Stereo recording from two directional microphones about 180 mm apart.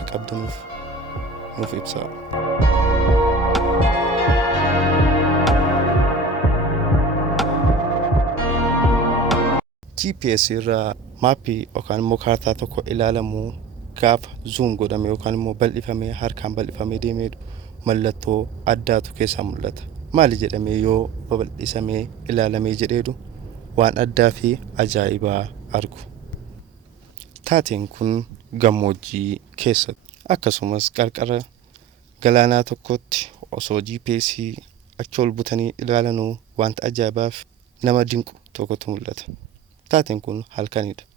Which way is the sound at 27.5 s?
30° right (ahead or behind).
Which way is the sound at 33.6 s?
25° right (ahead or behind).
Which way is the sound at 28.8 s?
40° right (ahead or behind).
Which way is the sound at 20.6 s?
30° right (ahead or behind).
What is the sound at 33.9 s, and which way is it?
Speech, 40° right (ahead or behind).